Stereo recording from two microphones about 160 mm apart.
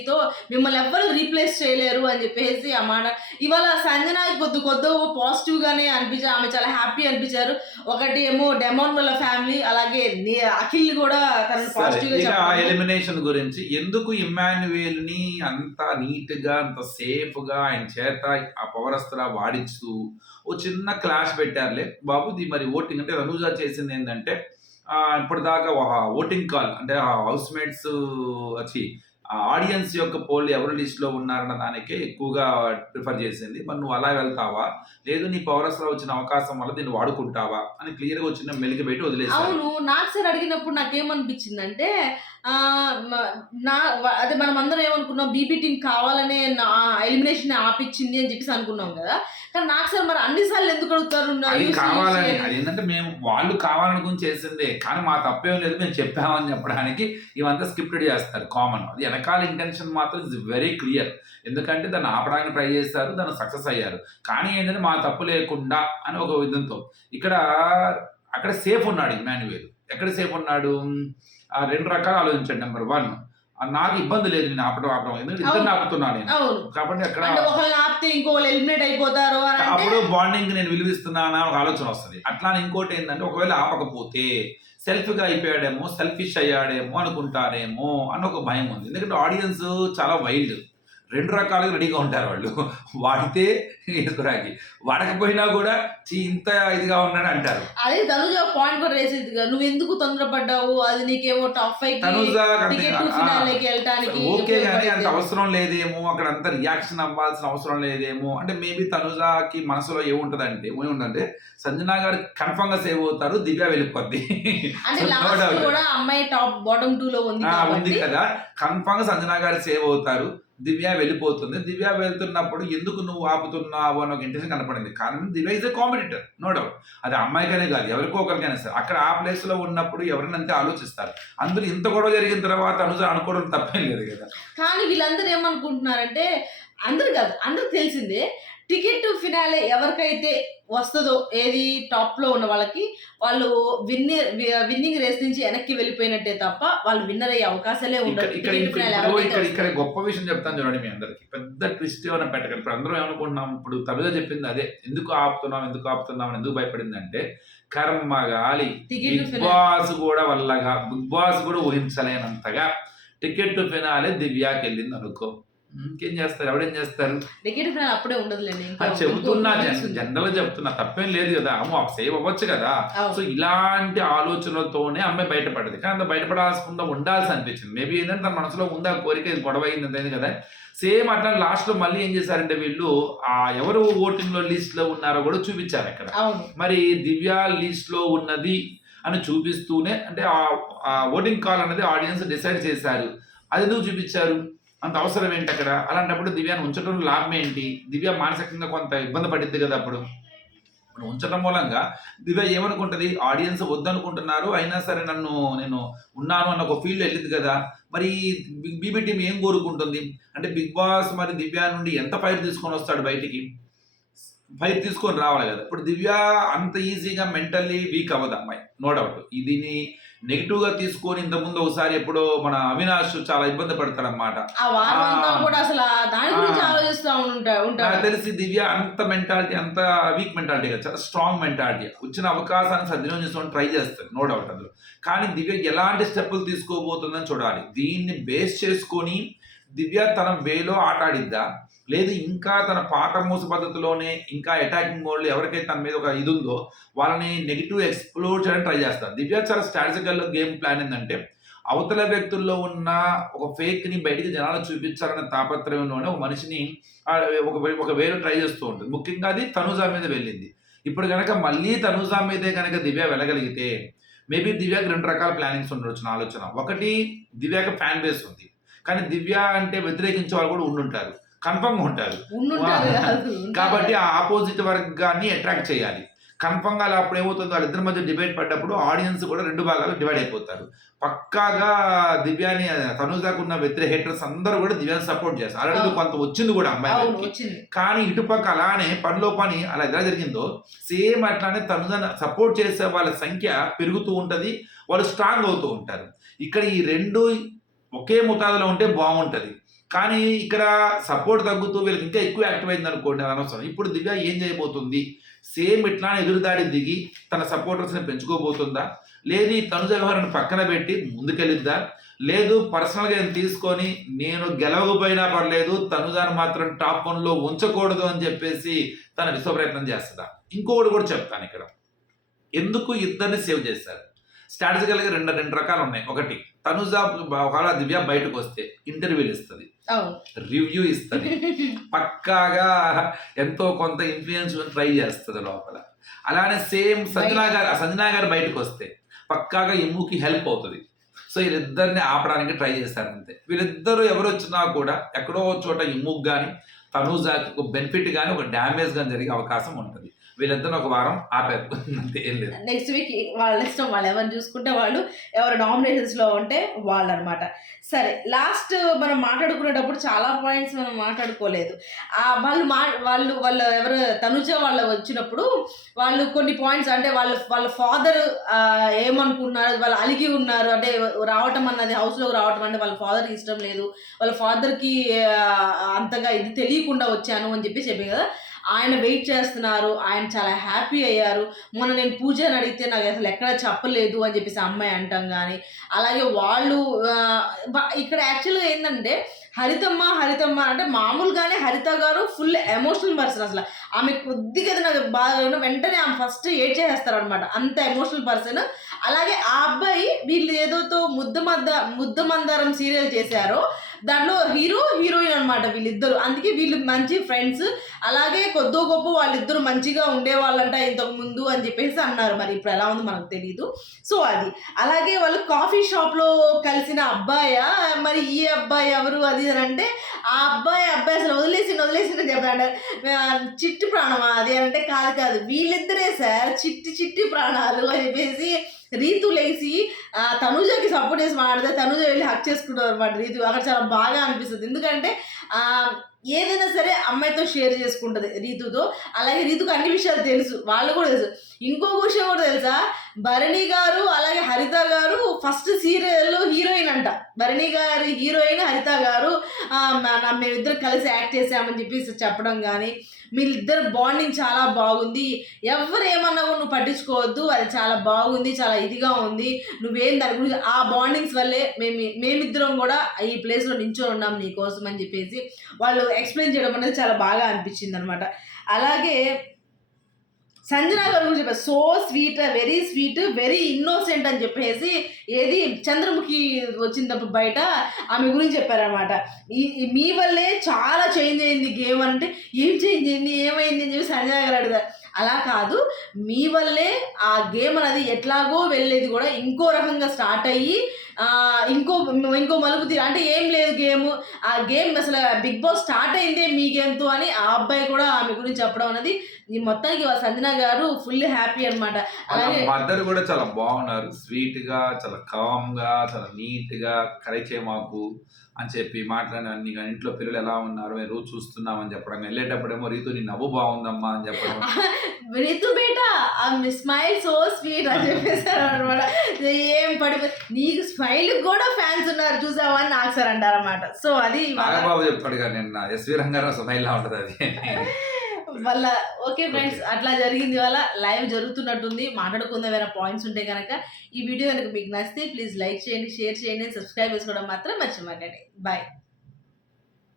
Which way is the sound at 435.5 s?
20° left (ahead or behind).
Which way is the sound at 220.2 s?
10° right (ahead or behind).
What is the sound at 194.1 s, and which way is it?
Speech, 15° right (ahead or behind).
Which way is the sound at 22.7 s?
15° right (ahead or behind).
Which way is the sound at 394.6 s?
20° left (ahead or behind).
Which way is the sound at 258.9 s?
15° right (ahead or behind).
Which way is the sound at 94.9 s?
15° right (ahead or behind).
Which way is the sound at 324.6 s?
15° right (ahead or behind).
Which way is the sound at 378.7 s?
20° left (ahead or behind).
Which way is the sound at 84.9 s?
15° right (ahead or behind).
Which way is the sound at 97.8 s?
20° left (ahead or behind).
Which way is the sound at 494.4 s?
20° left (ahead or behind).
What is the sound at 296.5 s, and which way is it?
Speech, 15° right (ahead or behind).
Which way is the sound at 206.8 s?
15° right (ahead or behind).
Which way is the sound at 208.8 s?
15° right (ahead or behind).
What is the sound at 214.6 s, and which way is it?
Speech, 15° right (ahead or behind).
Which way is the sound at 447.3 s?
20° left (ahead or behind).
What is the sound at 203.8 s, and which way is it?
Speech, 10° right (ahead or behind).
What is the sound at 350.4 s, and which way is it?
Speech, 15° right (ahead or behind).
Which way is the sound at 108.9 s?
15° right (ahead or behind).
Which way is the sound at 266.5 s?
15° right (ahead or behind).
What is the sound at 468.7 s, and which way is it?
Speech, 15° left (ahead or behind).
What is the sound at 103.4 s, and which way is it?
A woman's voice, 20° left (ahead or behind).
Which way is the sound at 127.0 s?
15° right (ahead or behind).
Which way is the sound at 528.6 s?
15° left (ahead or behind).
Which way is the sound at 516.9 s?
20° left (ahead or behind).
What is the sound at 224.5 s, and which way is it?
A woman's voice, 20° left (ahead or behind).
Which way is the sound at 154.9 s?
15° right (ahead or behind).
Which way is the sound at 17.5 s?
15° right (ahead or behind).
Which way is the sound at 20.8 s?
15° right (ahead or behind).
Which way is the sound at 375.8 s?
20° left (ahead or behind).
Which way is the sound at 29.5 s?
10° right (ahead or behind).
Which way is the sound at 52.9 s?
30° right (ahead or behind).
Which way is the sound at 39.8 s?
15° left (ahead or behind).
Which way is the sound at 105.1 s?
15° right (ahead or behind).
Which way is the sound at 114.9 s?
15° left (ahead or behind).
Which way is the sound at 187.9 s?
10° right (ahead or behind).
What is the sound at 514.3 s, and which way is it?
A woman's voice, 20° left (ahead or behind).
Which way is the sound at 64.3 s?
15° right (ahead or behind).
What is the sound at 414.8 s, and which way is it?
A woman's voice, 20° left (ahead or behind).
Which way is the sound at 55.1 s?
15° right (ahead or behind).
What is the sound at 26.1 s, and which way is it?
Speech, 15° right (ahead or behind).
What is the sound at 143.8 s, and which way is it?
Speech, 20° left (ahead or behind).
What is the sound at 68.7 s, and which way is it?
A man's voice, 10° right (ahead or behind).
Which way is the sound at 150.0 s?
10° right (ahead or behind).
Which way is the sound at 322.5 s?
10° right (ahead or behind).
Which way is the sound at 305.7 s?
15° right (ahead or behind).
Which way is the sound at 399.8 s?
20° left (ahead or behind).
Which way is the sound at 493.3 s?
20° left (ahead or behind).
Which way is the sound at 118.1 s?
15° right (ahead or behind).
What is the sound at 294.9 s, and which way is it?
Speech, 15° right (ahead or behind).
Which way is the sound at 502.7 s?
15° right (ahead or behind).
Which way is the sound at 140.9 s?
15° left (ahead or behind).